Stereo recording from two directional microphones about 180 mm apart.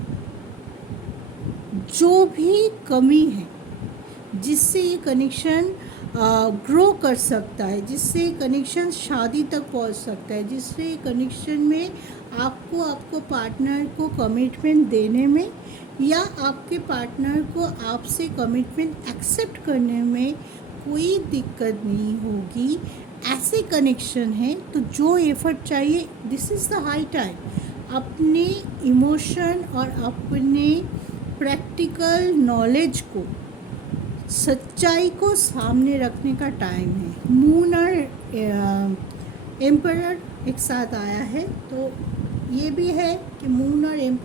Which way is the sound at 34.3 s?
60° right (ahead or behind).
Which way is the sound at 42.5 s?
70° right (ahead or behind).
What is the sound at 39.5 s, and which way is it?
A woman's voice, 65° right (ahead or behind).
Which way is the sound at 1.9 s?
55° right (ahead or behind).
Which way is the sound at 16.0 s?
60° right (ahead or behind).